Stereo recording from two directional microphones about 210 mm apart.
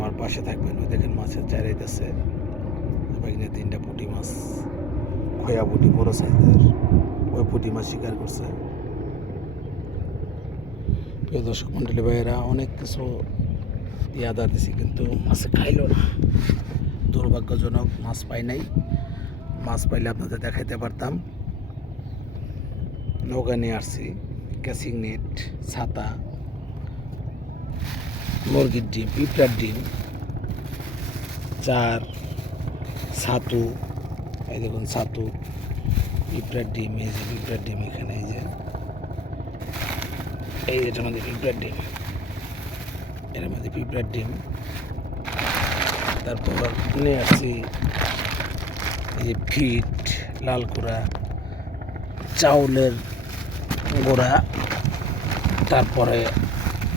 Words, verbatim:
আমার পাশে থাকবেন। ওই দেখেন মাছের চাইরাইতেছে এখানে তিনটা পুঁটি মাছ, খোয়া পুঁটি বড় সাইজের, ওই পুঁটি মাছ শিকার করছে। প্রিয় দর্শক মন্ডলী ভাইয়েরা, অনেক কিছু ইয়াদা দিছি কিন্তু মাছে খাইল না, দুর্ভাগ্যজনক মাছ পাই নাই। মাছ পাইলে আপনাদের দেখাইতে পারতাম। নৌকা নিয়ে আসছি, ক্যাচিং নেট, ছাতা, মুরগির ডিম, পিঁপড়ার ডিম, চার, ছাতু, এই দেখুন ছাতু, পিঁপড়ার ডিম, এই যে পিঁপড়ার ডিম এখানে, এই যে এই যেটার মধ্যে পিঁপড়ার ডিম, এর মধ্যে পিঁপড়ার ডিম। তারপর নিয়ে আসছি এই যে ফিট, লাল কুড়া, চাউলের গোড়া, তারপরে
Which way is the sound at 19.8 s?
15° left (ahead or behind).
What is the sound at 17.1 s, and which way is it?
Speech, 25° left (ahead or behind).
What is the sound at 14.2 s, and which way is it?
Speech, 25° left (ahead or behind).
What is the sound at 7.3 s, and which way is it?
Speech, 15° left (ahead or behind).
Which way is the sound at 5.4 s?
15° left (ahead or behind).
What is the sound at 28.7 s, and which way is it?
Speech, 25° left (ahead or behind).